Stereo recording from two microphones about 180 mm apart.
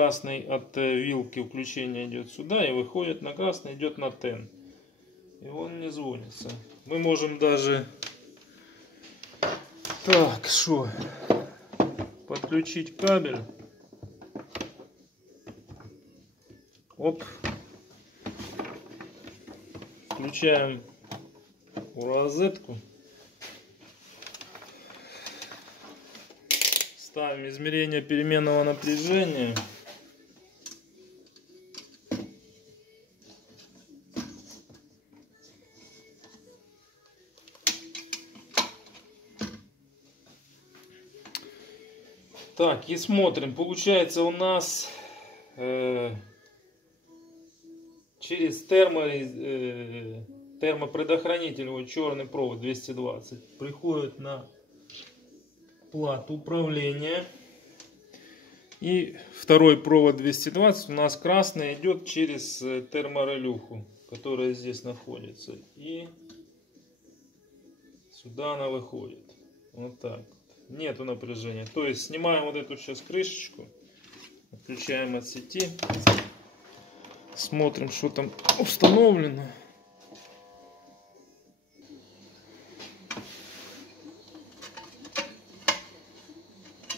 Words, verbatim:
Красный от вилки включения идет сюда и выходит на красный, идет на тен. И он не звонится. Мы можем даже так, что подключить кабель. Оп. Включаем розетку. Ставим измерение переменного напряжения. Так, и смотрим. Получается у нас э, через термо, э, термопредохранитель, вот черный провод двести двадцать, приходит на плату управления. И второй провод двести двадцать у нас красный идет через терморелюху, которая здесь находится. И сюда она выходит. Вот так. Нету напряжения. То есть снимаем вот эту сейчас крышечку, отключаем от сети, смотрим, что там установлено.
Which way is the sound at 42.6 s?
35° left (ahead or behind).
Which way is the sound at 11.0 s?
40° right (ahead or behind).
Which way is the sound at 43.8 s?
30° left (ahead or behind).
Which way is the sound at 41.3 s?
60° left (ahead or behind).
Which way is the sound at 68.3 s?
30° left (ahead or behind).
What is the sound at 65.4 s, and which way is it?
Speech, 30° left (ahead or behind).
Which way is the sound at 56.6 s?
20° left (ahead or behind).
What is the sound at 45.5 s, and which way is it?
Speech, 40° left (ahead or behind).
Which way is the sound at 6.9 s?
45° left (ahead or behind).